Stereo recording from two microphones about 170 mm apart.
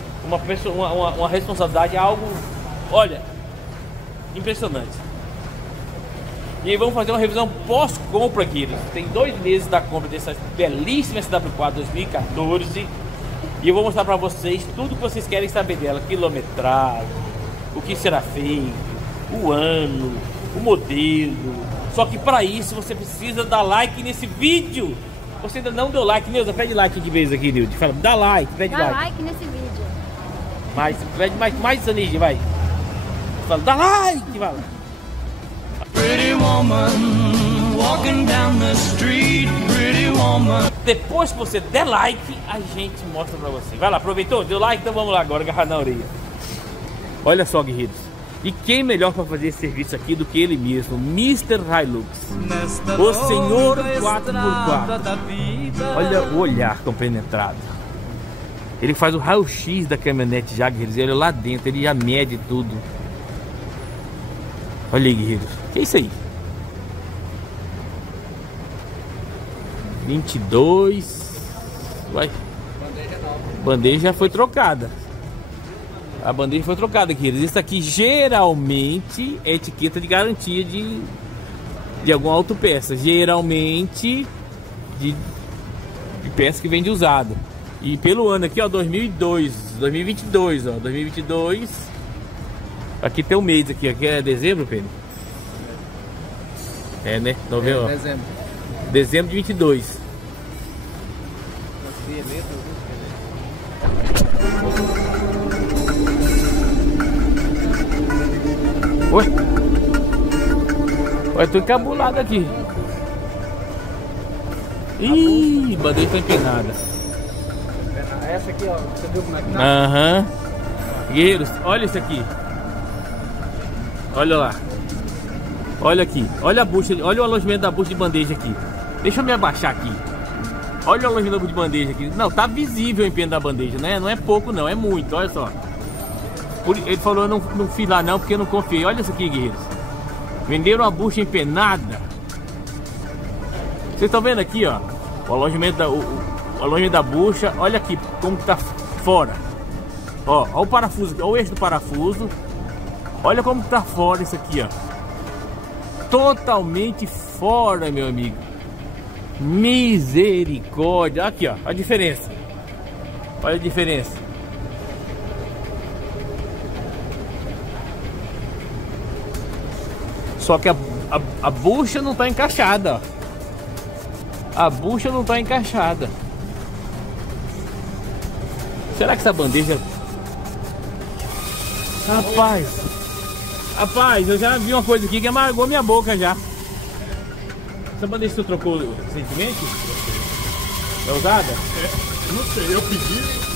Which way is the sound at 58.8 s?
10° left (ahead or behind).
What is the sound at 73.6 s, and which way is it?
Speech, 25° left (ahead or behind).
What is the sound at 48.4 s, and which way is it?
Music, 5° left (ahead or behind).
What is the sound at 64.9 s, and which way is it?
Speech, 15° left (ahead or behind).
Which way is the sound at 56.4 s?
15° left (ahead or behind).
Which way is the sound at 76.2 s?
30° left (ahead or behind).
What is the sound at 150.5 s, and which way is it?
Speech, 15° left (ahead or behind).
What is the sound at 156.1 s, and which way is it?
Speech, 15° left (ahead or behind).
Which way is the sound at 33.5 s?
5° left (ahead or behind).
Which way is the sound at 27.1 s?
45° left (ahead or behind).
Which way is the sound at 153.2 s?
15° left (ahead or behind).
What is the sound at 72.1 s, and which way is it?
Speech, 25° left (ahead or behind).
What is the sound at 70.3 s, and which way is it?
Speech, 25° left (ahead or behind).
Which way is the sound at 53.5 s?
15° left (ahead or behind).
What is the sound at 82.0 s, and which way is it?
Speech, 20° left (ahead or behind).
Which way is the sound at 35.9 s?
Centre (ahead or behind).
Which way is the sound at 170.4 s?
15° left (ahead or behind).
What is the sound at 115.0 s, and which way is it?
Speech, 15° left (ahead or behind).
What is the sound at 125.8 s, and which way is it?
Speech, 10° left (ahead or behind).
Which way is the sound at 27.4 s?
70° left (ahead or behind).